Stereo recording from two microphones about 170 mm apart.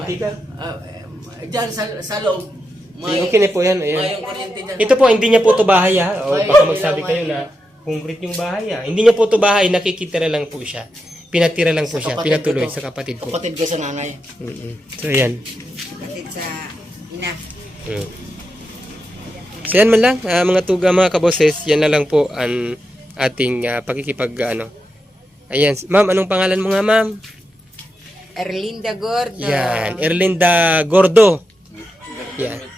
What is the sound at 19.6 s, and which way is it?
Speech, 10° right (ahead or behind).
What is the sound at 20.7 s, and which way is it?
Speech, 5° left (ahead or behind).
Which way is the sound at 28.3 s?
Centre (ahead or behind).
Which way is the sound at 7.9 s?
Centre (ahead or behind).